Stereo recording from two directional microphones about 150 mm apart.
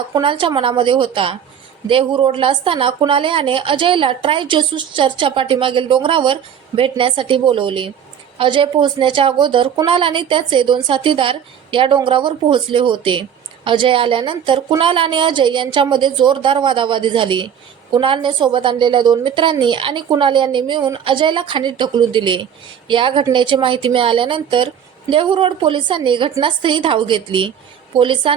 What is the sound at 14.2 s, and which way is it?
A woman's voice, 35° right (ahead or behind).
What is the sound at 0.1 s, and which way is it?
A woman's voice, 35° right (ahead or behind).